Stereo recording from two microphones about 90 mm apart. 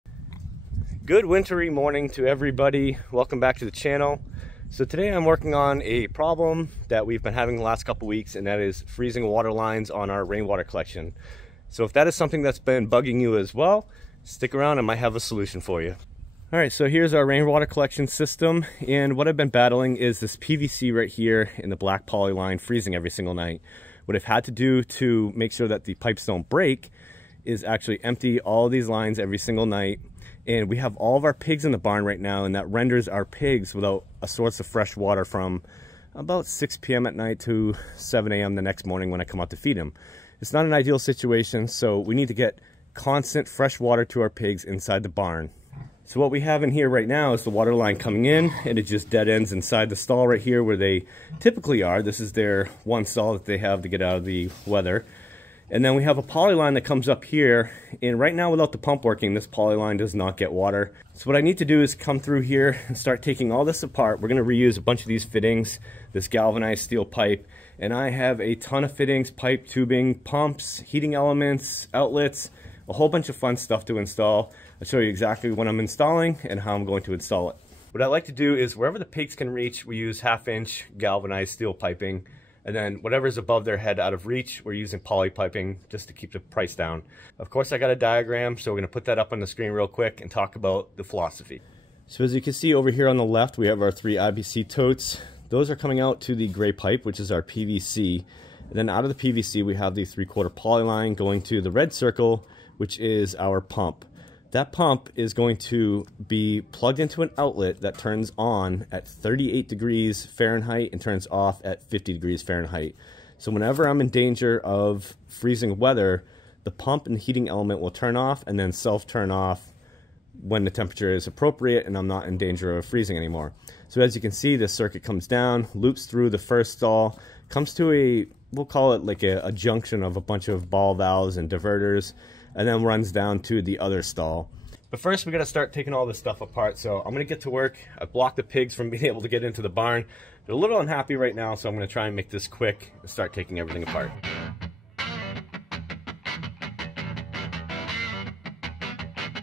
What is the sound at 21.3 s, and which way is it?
Speech, 20° left (ahead or behind).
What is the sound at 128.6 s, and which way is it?
Speech, 40° left (ahead or behind).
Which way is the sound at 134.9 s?
10° left (ahead or behind).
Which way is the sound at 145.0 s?
Centre (ahead or behind).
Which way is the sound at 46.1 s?
25° left (ahead or behind).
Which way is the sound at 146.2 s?
Centre (ahead or behind).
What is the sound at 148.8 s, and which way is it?
Music, centre (ahead or behind).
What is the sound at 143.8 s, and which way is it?
Speech, centre (ahead or behind).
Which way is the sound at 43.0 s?
35° left (ahead or behind).